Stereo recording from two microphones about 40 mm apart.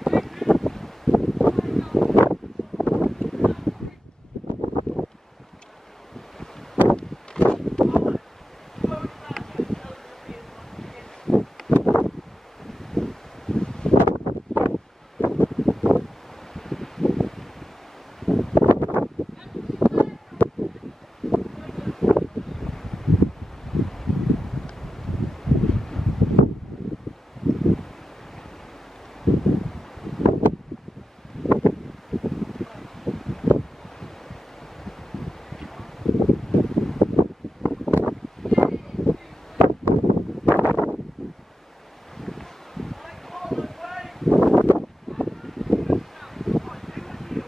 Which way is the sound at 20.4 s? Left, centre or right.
Left.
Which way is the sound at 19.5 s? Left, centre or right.
Left.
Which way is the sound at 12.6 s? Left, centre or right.
Centre.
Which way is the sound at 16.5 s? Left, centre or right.
Centre.